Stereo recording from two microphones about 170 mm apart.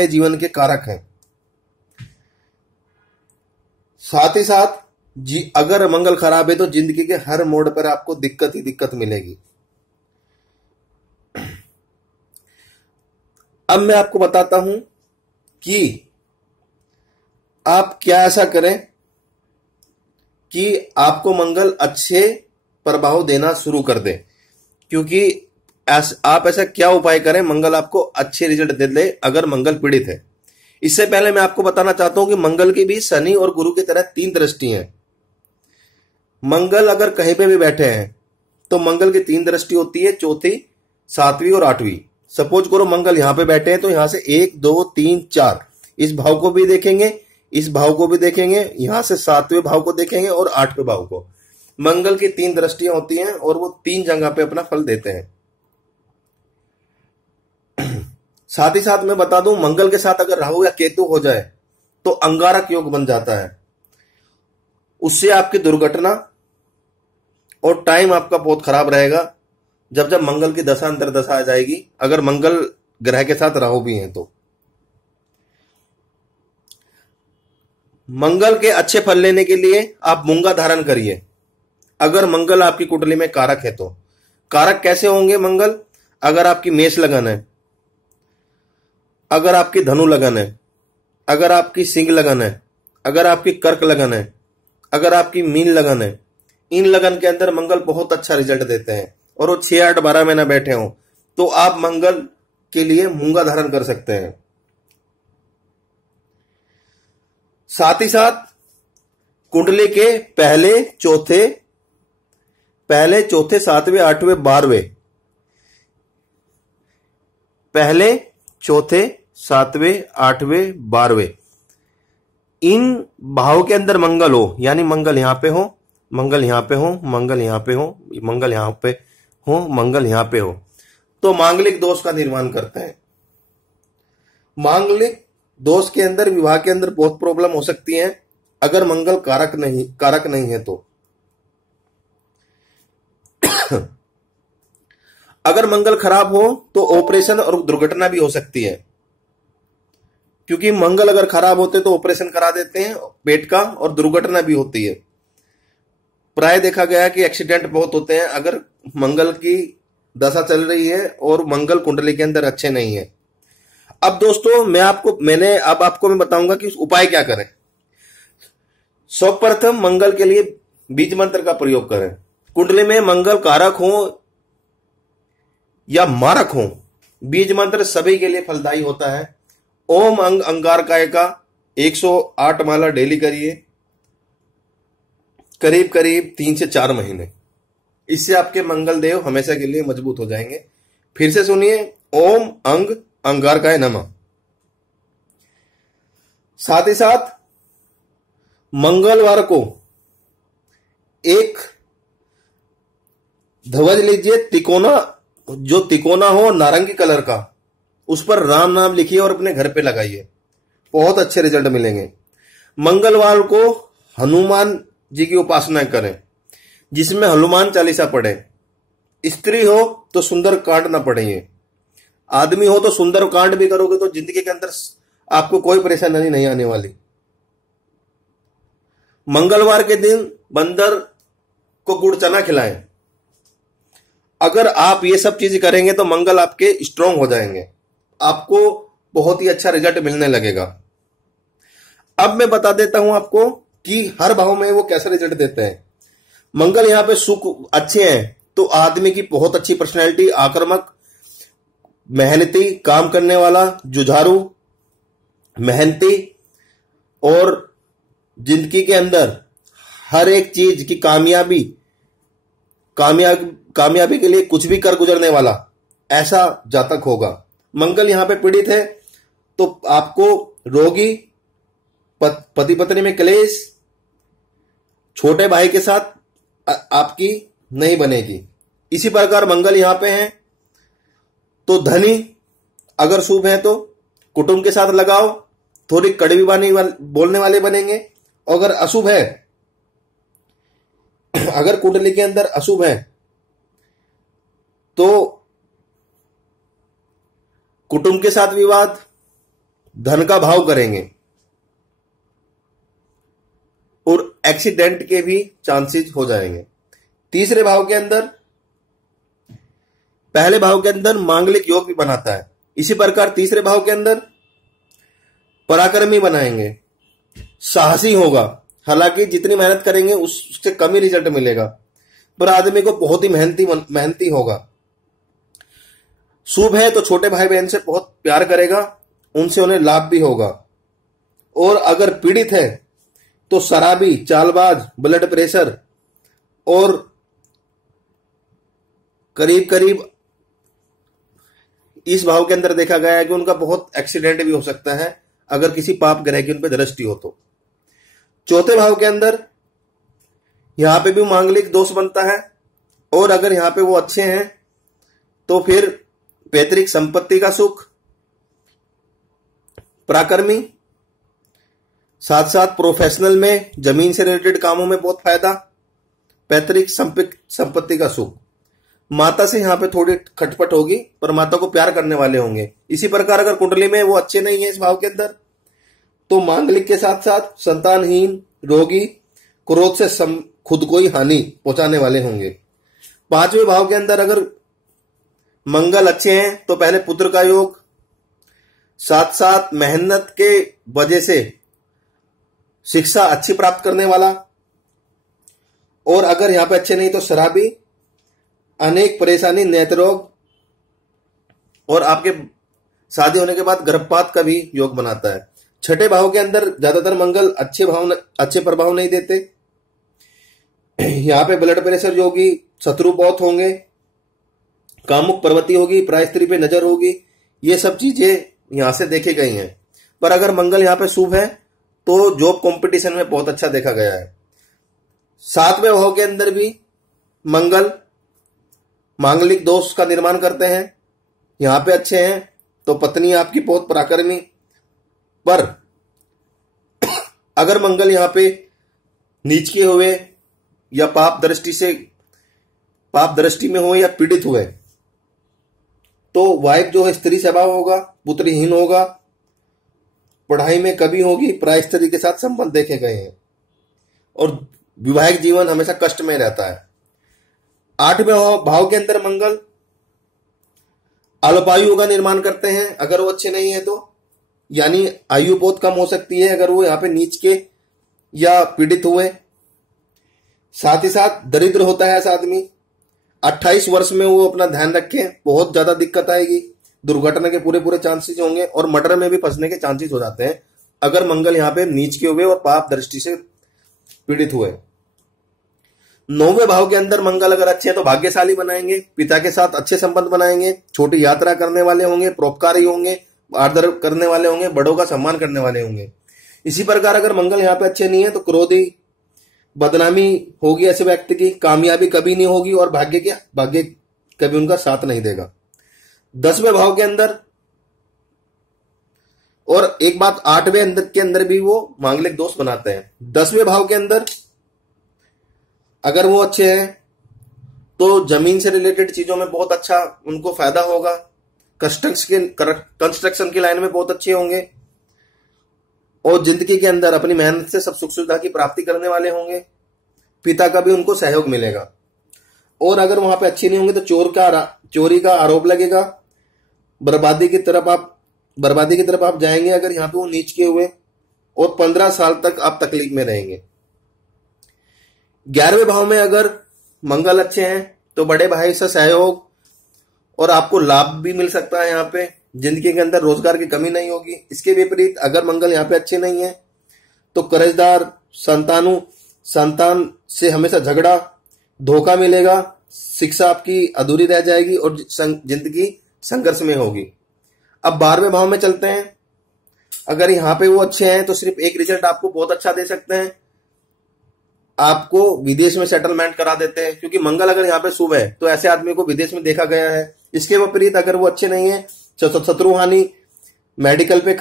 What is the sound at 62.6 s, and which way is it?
Speech, 25° right (ahead or behind).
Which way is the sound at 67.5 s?
20° right (ahead or behind).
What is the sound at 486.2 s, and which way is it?
A man's voice, 25° right (ahead or behind).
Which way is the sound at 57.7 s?
20° right (ahead or behind).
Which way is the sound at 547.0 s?
20° right (ahead or behind).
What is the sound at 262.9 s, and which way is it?
A man's voice, 25° right (ahead or behind).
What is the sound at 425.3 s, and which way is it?
Speech, 20° right (ahead or behind).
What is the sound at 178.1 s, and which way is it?
Speech, 15° right (ahead or behind).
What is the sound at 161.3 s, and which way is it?
A man's voice, centre (ahead or behind).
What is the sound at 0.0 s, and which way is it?
A man's voice, 25° right (ahead or behind).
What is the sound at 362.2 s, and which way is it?
Speech, 25° right (ahead or behind).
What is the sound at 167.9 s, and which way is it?
Gasp, 10° right (ahead or behind).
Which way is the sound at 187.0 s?
Centre (ahead or behind).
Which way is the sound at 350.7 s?
20° right (ahead or behind).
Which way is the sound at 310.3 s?
20° right (ahead or behind).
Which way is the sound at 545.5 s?
30° right (ahead or behind).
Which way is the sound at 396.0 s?
40° right (ahead or behind).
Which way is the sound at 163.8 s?
Centre (ahead or behind).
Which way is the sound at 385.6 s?
25° right (ahead or behind).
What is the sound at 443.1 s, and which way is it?
Speech, 15° right (ahead or behind).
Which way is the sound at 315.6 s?
25° right (ahead or behind).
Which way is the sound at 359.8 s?
20° right (ahead or behind).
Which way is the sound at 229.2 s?
15° right (ahead or behind).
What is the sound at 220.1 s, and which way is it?
A man's voice, 30° right (ahead or behind).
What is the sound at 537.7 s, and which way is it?
Speech, 30° right (ahead or behind).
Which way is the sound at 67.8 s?
10° right (ahead or behind).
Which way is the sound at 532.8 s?
30° right (ahead or behind).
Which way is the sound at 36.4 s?
15° right (ahead or behind).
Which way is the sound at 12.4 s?
20° right (ahead or behind).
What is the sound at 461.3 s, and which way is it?
A man's voice, 30° right (ahead or behind).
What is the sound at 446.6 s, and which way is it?
Speech, 35° right (ahead or behind).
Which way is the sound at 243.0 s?
15° right (ahead or behind).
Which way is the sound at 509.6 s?
25° right (ahead or behind).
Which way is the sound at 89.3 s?
10° right (ahead or behind).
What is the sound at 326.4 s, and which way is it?
Speech, 30° right (ahead or behind).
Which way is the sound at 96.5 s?
Centre (ahead or behind).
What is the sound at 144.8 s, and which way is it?
Speech, 5° right (ahead or behind).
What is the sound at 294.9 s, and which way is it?
Speech, 35° right (ahead or behind).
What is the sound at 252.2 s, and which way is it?
Speech, 25° right (ahead or behind).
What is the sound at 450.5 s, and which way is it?
Speech, 40° right (ahead or behind).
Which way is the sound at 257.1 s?
25° right (ahead or behind).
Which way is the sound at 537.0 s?
35° right (ahead or behind).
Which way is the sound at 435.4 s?
25° right (ahead or behind).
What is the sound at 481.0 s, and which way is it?
A man's voice, 25° right (ahead or behind).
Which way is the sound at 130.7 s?
Centre (ahead or behind).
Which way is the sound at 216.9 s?
20° right (ahead or behind).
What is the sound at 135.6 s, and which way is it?
Speech, 20° right (ahead or behind).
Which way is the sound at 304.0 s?
25° right (ahead or behind).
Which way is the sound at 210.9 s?
20° right (ahead or behind).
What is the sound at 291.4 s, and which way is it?
Speech, 30° right (ahead or behind).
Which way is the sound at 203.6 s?
30° right (ahead or behind).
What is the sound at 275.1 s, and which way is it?
Speech, 35° right (ahead or behind).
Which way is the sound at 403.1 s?
20° right (ahead or behind).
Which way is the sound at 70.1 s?
10° right (ahead or behind).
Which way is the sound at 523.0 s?
5° right (ahead or behind).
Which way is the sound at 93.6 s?
15° right (ahead or behind).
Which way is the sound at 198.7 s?
30° right (ahead or behind).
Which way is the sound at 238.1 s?
25° right (ahead or behind).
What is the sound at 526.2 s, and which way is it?
Speech, 25° right (ahead or behind).